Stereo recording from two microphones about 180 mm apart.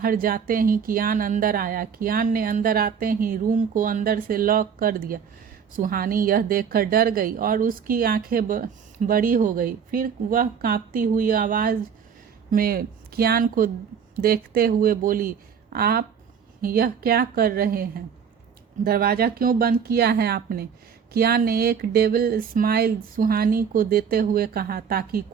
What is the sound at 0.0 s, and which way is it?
A woman's voice, 55° right (ahead or behind).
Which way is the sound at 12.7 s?
55° right (ahead or behind).